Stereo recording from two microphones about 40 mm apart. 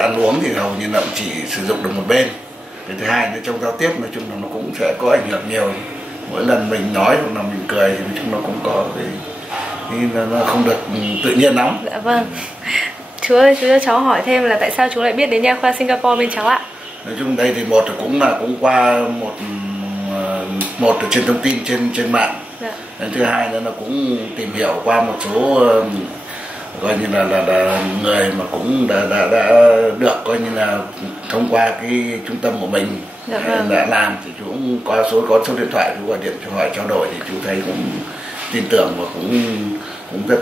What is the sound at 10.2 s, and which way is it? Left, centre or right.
A man's voice, centre.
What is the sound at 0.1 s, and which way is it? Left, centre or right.
A man's voice, right.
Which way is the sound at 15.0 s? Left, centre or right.
Centre.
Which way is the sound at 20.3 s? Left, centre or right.
Right.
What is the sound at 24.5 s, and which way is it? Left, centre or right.
A man's voice, right.